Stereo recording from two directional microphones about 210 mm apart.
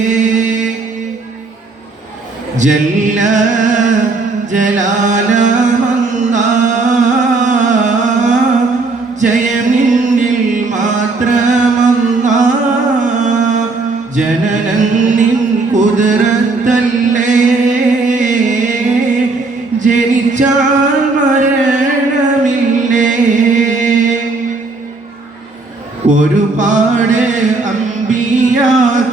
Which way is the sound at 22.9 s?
35° right (ahead or behind).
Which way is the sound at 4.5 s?
35° right (ahead or behind).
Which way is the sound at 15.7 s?
35° right (ahead or behind).